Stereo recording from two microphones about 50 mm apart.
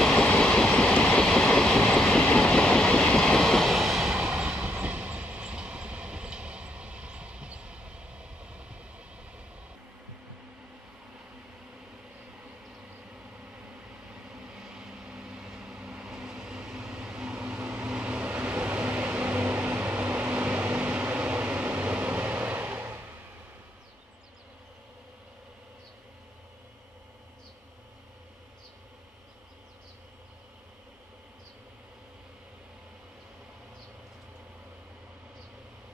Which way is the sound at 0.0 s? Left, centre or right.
Centre.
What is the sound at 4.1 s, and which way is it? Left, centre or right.
Train, centre.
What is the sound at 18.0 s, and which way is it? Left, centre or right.
Vehicle, right.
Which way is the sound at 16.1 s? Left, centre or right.
Centre.